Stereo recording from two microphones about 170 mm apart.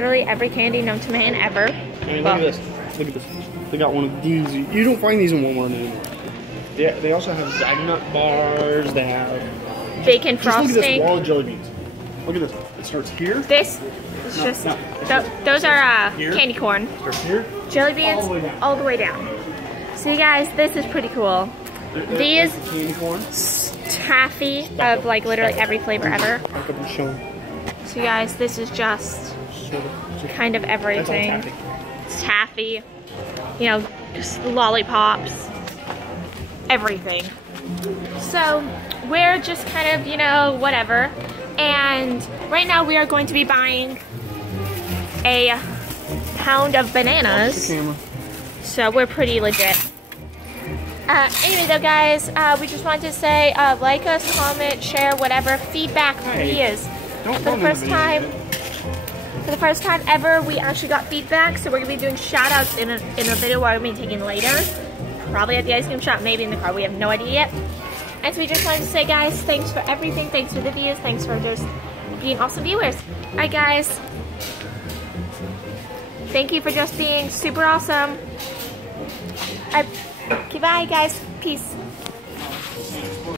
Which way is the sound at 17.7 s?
10° right (ahead or behind).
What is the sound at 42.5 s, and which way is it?
A woman's voice, centre (ahead or behind).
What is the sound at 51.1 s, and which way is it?
Speech, 20° right (ahead or behind).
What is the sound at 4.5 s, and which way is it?
Speech, 60° right (ahead or behind).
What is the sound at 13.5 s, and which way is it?
A woman's voice, 5° left (ahead or behind).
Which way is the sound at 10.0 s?
10° right (ahead or behind).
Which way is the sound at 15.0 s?
5° right (ahead or behind).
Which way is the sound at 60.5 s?
20° right (ahead or behind).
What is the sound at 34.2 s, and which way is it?
A woman's voice, 5° left (ahead or behind).